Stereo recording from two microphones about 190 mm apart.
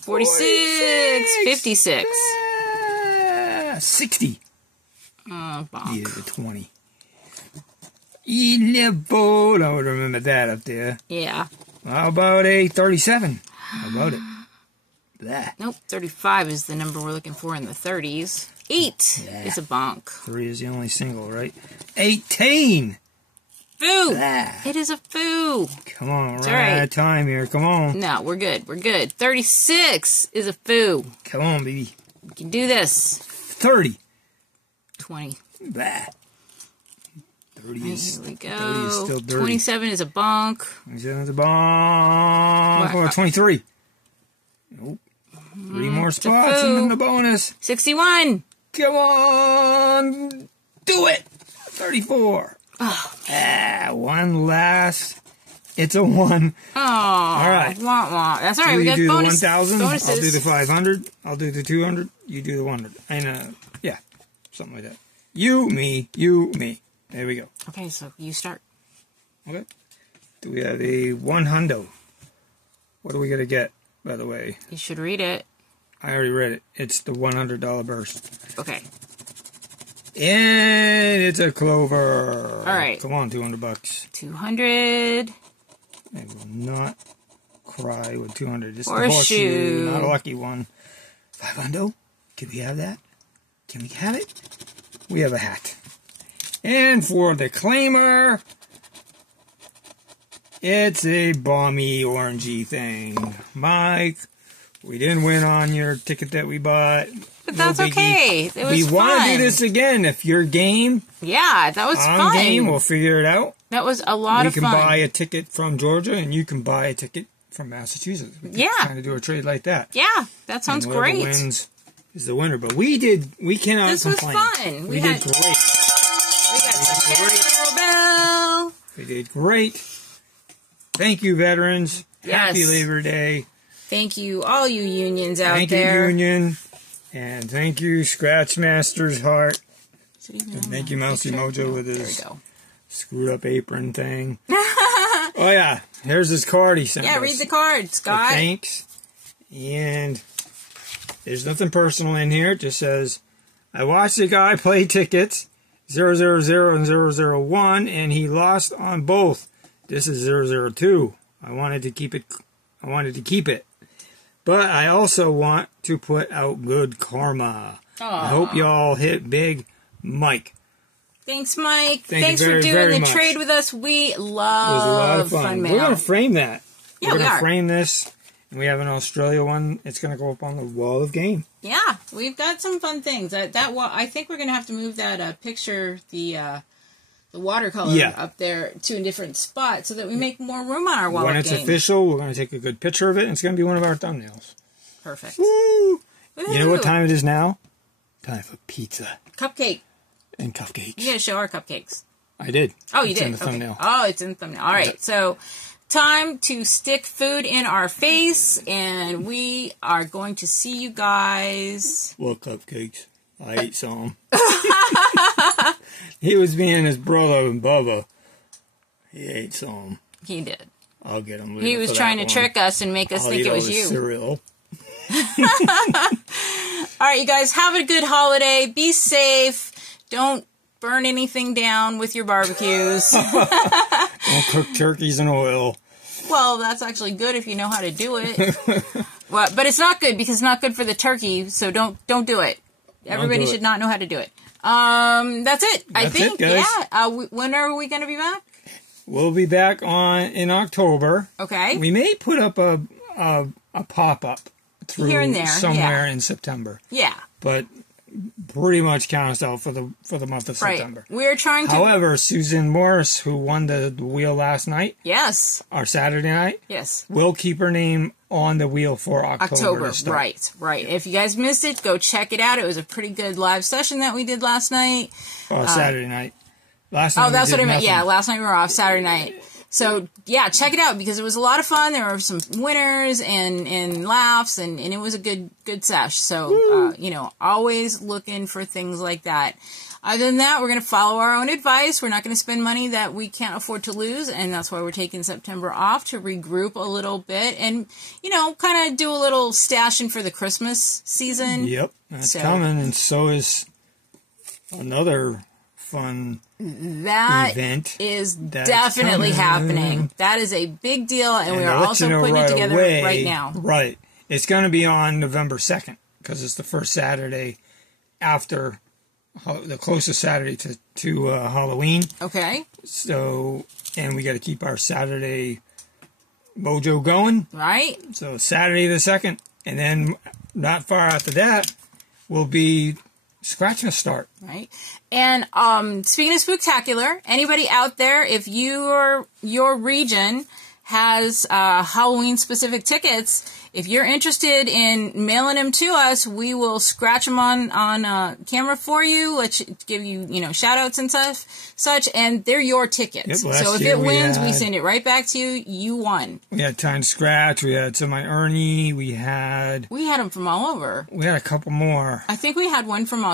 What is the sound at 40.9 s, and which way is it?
Mantra, 55° left (ahead or behind).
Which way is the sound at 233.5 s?
10° left (ahead or behind).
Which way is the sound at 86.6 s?
50° left (ahead or behind).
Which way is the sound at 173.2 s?
10° left (ahead or behind).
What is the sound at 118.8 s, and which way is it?
Speech, 55° left (ahead or behind).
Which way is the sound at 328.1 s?
50° left (ahead or behind).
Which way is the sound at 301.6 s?
45° left (ahead or behind).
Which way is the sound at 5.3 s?
Centre (ahead or behind).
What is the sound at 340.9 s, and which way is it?
Speech, 20° left (ahead or behind).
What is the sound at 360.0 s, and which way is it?
Speech, 20° left (ahead or behind).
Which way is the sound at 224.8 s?
40° left (ahead or behind).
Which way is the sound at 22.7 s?
50° left (ahead or behind).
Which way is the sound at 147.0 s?
15° left (ahead or behind).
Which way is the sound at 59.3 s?
50° left (ahead or behind).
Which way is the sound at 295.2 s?
15° left (ahead or behind).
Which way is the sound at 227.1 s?
10° left (ahead or behind).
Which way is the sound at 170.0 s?
50° left (ahead or behind).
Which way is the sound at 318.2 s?
50° left (ahead or behind).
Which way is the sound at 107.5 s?
Centre (ahead or behind).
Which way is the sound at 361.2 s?
55° left (ahead or behind).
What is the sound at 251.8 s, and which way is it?
Speech, 55° left (ahead or behind).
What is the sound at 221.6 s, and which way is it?
A woman's voice, centre (ahead or behind).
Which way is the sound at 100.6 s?
45° left (ahead or behind).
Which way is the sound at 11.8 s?
55° left (ahead or behind).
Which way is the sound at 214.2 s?
10° left (ahead or behind).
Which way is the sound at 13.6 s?
Centre (ahead or behind).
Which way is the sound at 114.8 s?
50° left (ahead or behind).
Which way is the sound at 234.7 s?
45° left (ahead or behind).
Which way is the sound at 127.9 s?
10° left (ahead or behind).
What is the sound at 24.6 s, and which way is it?
Speech, centre (ahead or behind).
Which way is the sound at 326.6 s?
45° left (ahead or behind).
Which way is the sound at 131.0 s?
55° left (ahead or behind).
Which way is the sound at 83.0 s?
45° left (ahead or behind).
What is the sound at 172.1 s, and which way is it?
Speech, 40° left (ahead or behind).